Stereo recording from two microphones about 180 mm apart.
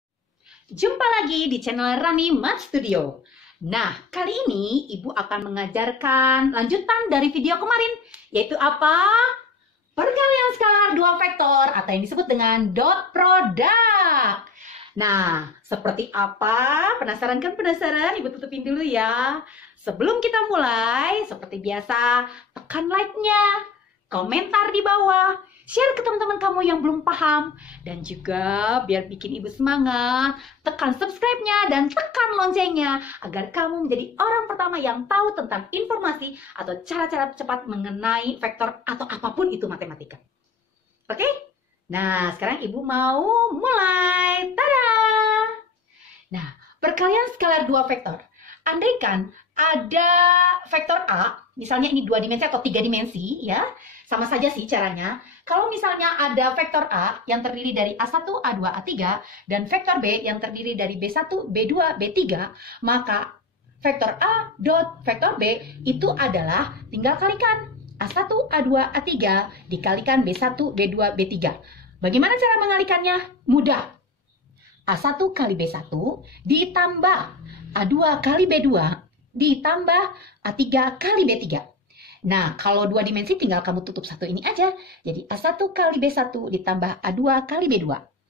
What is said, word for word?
Jumpa lagi di channel Rani Math Studio. Nah, kali ini Ibu akan mengajarkan lanjutan dari video kemarin, yaitu apa? Perkalian skalar dua vektor atau yang disebut dengan dot product. Nah, seperti apa? Penasaran kan? Penasaran? Ibu tutupin dulu ya. Sebelum kita mulai, seperti biasa, tekan like-nya, komentar di bawah, share ke teman-teman kamu yang belum paham, dan juga biar bikin Ibu semangat, tekan subscribe-nya dan tekan loncengnya agar kamu menjadi orang pertama yang tahu tentang informasi atau cara-cara cepat mengenai vektor atau apapun itu matematika. Oke? Nah, sekarang Ibu mau mulai. Tada! Nah, perkalian skalar dua vektor. Andaikan ada vektor A, misalnya ini dua dimensi atau tiga dimensi, ya, sama saja sih caranya. Kalau misalnya ada vektor A yang terdiri dari A satu, A dua, A tiga, dan vektor B yang terdiri dari B satu, B dua, B tiga, maka vektor A dot vektor B itu adalah tinggal kalikan A satu, A dua, A tiga dikalikan B satu, B dua, B tiga. Bagaimana cara mengalikannya? Mudah. A satu kali B satu ditambah A dua kali B dua ditambah A tiga kali B tiga. Nah, kalau dua dimensi tinggal kamu tutup satu ini aja. Jadi A satu kali B satu ditambah A dua kali B dua.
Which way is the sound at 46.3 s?
50° right (ahead or behind).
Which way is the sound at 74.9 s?
60° right (ahead or behind).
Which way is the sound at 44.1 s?
10° right (ahead or behind).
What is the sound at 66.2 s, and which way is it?
Speech, 60° right (ahead or behind).